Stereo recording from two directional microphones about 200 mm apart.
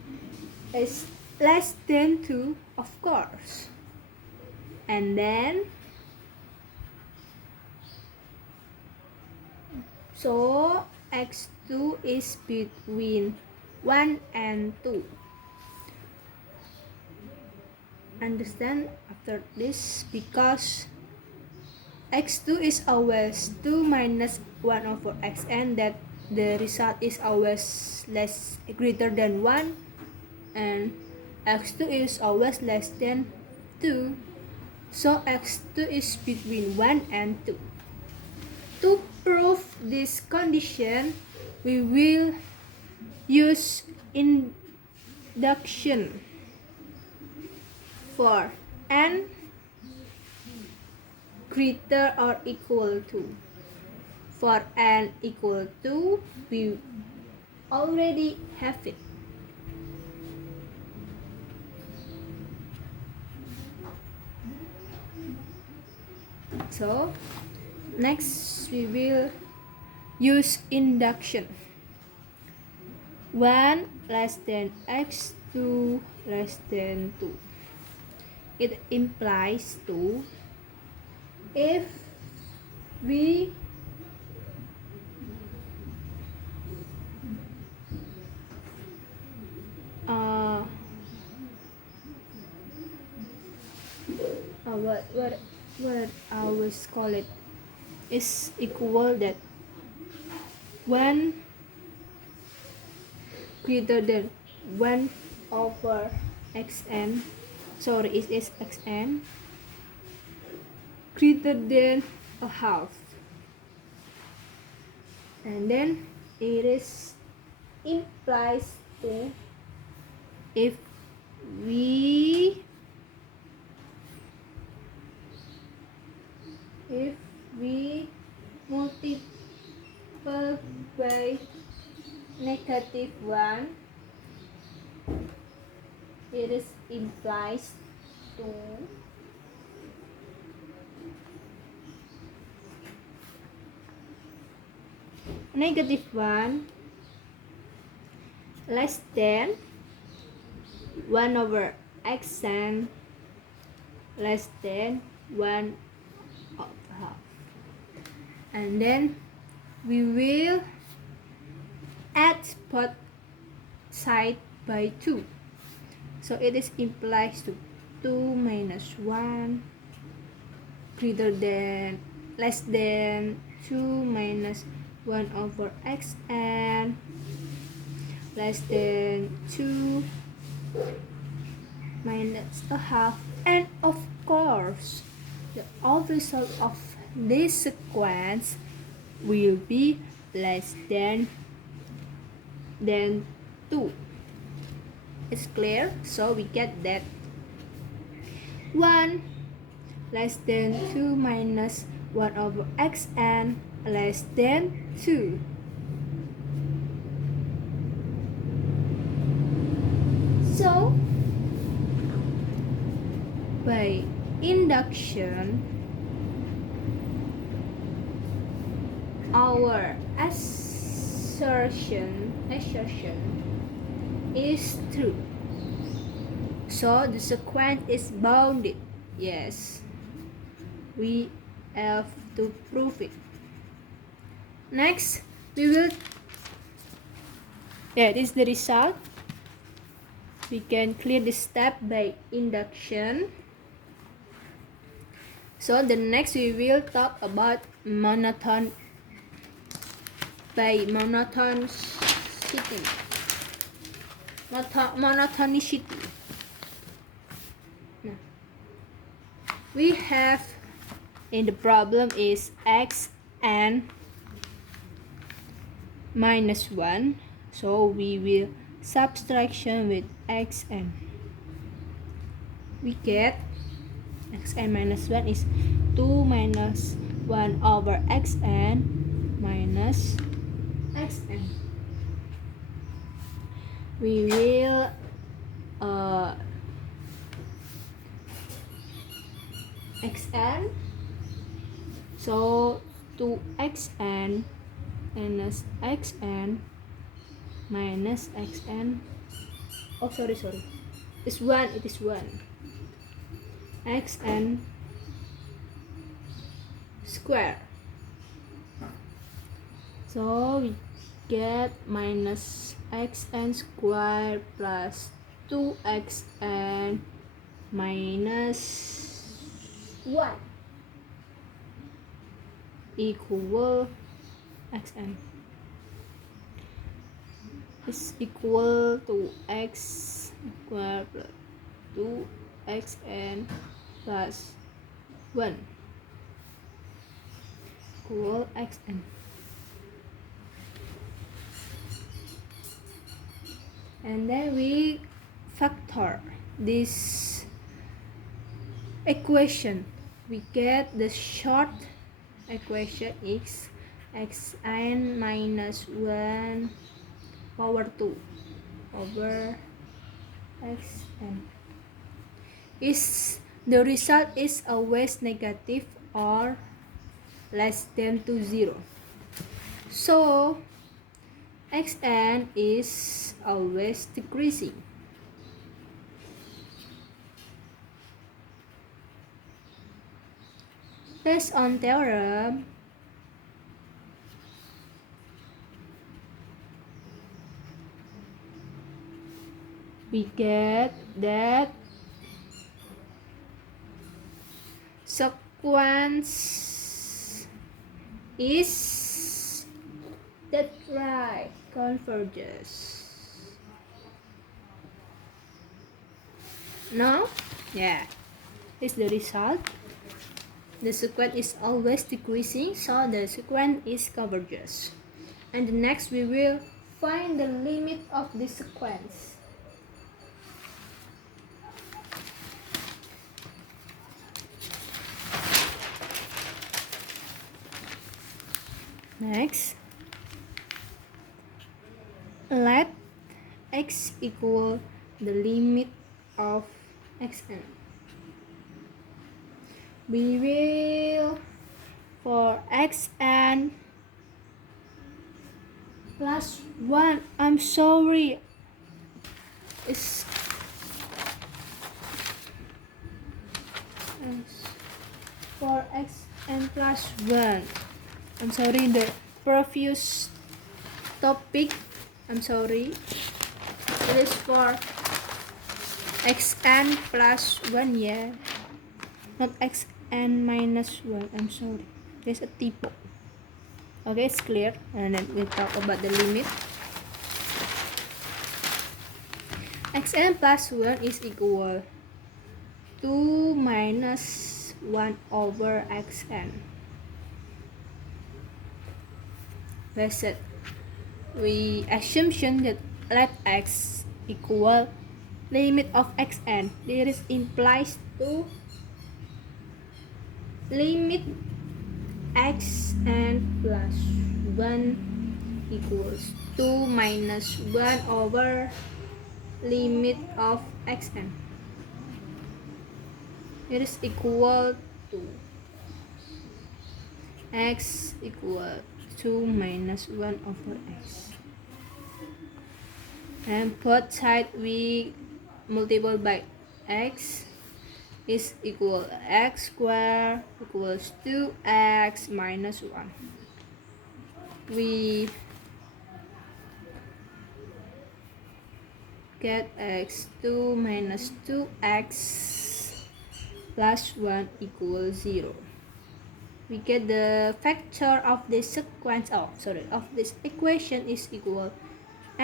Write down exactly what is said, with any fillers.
is less than two, of course. And then, so x two is between one and two. Understand after this, because x two is always two minus one over x, and that the result is always less greater than one, and x two is always less than two. So x two is between one and two. To prove this condition, we will use induction. For n greater or equal to. For n equal to, we already have it. So next we will use induction. one less than x two less than two. It implies two. If we uh, uh what what what I always call it is equal that one greater than one over xn, sorry it is xn greater than a half, and then it is implies to if we if we multiply by negative one, it is implies to negative one less than one over xn less than one of half, and then we will add both sides by two, so it is implies to two minus one greater than less than two minus one over xn less than two minus a half, and of course the result of this sequence will be less than than two. It's clear, so we get that one less than two minus one over xn less than two. So by induction, our assertion assertion is true. So the sequence is bounded. Yes, we have to prove it. Next, we will, that is the result. We can clear this step by induction. So the next we will talk about monotone by monotonicity. Monotonicity. Now, we have in the problem is xn minus one, so we will subtraction with xn. We get xn minus one is two minus one over xn minus xn. We will uh, X L. So two X N minus X N minus X N. Oh sorry sorry. It's one. It is one. X N square. So we get minus X N square plus two X N minus one equal X N is equal to X square plus two X N plus one equal X N. And then we factor this equation. We get the short equation is xn minus one power two over xn. Is the result is always negative or less than to zero. So xn is always decreasing. Based on theorem, we get that sequence is that right converges. No? Yeah. This is the result. The sequence is always decreasing, so the sequence is converges. And next we will find the limit of the sequence. Next, let x equal the limit of xn. We will, for xn plus one, I'm sorry, it's for xn plus one. I'm sorry, the previous topic, I'm sorry, it is for xn plus one, yeah, not xn minus one, I'm sorry, there's a typo. Okay, it's clear, and then we'll talk about the limit. Xn plus one is equal two minus one over xn. That's it. We assumption that let x equal limit of xn. This implies to limit xn plus one equals two minus one over limit of xn. It is equal to x equal two minus one over x, and both sides we multiply by x is equal x squared equals two x minus one. We get x two minus two x plus one equals zero. We get the factor of the sequence, oh sorry, of this equation is equal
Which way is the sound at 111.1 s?
40° right (ahead or behind).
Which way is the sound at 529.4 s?
40° right (ahead or behind).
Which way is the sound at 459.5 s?
35° right (ahead or behind).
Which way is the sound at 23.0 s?
45° right (ahead or behind).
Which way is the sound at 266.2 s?
40° right (ahead or behind).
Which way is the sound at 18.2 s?
45° right (ahead or behind).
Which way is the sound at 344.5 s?
45° right (ahead or behind).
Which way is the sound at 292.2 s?
30° right (ahead or behind).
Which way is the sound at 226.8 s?
45° right (ahead or behind).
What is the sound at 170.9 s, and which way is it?
A woman's voice, 45° right (ahead or behind).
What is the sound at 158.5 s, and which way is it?
Speech, 50° right (ahead or behind).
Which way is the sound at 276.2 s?
35° right (ahead or behind).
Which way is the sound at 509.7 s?
45° right (ahead or behind).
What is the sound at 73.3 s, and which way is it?
A woman's voice, 40° right (ahead or behind).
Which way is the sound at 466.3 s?
50° right (ahead or behind).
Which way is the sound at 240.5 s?
35° right (ahead or behind).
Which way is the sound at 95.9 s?
45° right (ahead or behind).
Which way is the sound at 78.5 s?
40° right (ahead or behind).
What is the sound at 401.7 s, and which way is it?
A woman's voice, 50° right (ahead or behind).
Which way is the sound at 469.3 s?
40° right (ahead or behind).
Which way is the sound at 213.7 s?
45° right (ahead or behind).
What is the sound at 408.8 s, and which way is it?
Speech, 35° right (ahead or behind).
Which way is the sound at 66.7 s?
50° right (ahead or behind).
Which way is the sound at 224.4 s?
45° right (ahead or behind).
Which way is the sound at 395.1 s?
45° right (ahead or behind).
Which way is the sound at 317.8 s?
35° right (ahead or behind).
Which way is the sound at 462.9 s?
30° right (ahead or behind).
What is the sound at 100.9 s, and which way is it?
A woman's voice, 35° right (ahead or behind).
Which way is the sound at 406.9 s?
45° right (ahead or behind).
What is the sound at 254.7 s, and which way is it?
A woman's voice, 55° right (ahead or behind).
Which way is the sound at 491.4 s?
45° right (ahead or behind).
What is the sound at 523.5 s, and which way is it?
A woman's voice, 45° right (ahead or behind).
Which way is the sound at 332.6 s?
30° right (ahead or behind).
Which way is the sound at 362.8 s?
45° right (ahead or behind).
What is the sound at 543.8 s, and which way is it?
A woman's voice, 40° right (ahead or behind).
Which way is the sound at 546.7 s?
45° right (ahead or behind).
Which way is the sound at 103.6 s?
45° right (ahead or behind).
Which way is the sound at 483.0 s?
45° right (ahead or behind).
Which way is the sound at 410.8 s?
50° right (ahead or behind).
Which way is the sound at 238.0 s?
35° right (ahead or behind).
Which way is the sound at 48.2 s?
45° right (ahead or behind).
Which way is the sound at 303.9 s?
35° right (ahead or behind).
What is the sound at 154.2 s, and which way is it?
A woman's voice, 35° right (ahead or behind).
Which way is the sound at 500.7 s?
40° right (ahead or behind).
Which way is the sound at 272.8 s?
45° right (ahead or behind).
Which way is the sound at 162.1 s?
40° right (ahead or behind).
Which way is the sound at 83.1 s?
45° right (ahead or behind).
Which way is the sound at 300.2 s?
40° right (ahead or behind).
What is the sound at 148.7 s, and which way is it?
A woman's voice, 35° right (ahead or behind).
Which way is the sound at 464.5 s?
60° right (ahead or behind).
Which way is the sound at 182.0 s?
45° right (ahead or behind).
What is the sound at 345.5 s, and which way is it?
A woman's voice, 40° right (ahead or behind).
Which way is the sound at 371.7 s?
45° right (ahead or behind).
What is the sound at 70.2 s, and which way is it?
A woman's voice, 40° right (ahead or behind).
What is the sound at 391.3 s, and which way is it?
Mouse, 35° right (ahead or behind).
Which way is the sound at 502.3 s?
40° right (ahead or behind).